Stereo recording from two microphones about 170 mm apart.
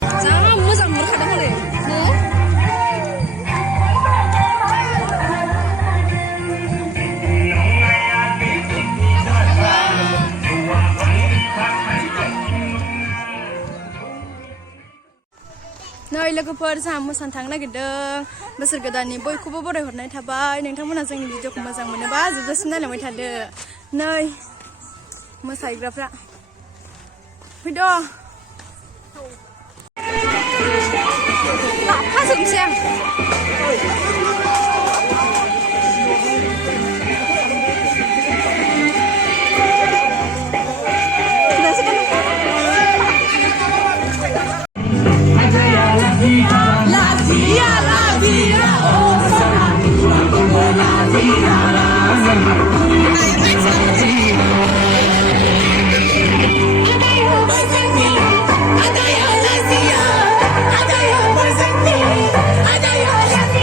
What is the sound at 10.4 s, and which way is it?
Music, 5° right (ahead or behind).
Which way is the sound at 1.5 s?
15° right (ahead or behind).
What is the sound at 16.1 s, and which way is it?
A woman's voice, 10° left (ahead or behind).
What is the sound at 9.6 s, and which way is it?
Music, 40° left (ahead or behind).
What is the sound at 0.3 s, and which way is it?
Music, 40° left (ahead or behind).